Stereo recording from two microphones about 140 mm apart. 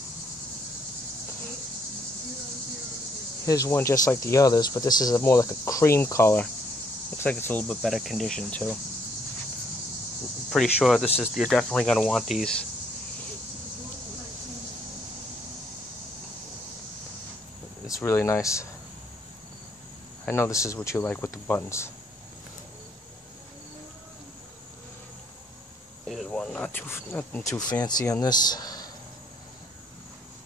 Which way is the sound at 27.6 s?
30° left (ahead or behind).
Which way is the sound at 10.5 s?
Centre (ahead or behind).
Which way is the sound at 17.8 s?
20° left (ahead or behind).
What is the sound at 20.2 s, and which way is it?
Speech, 20° left (ahead or behind).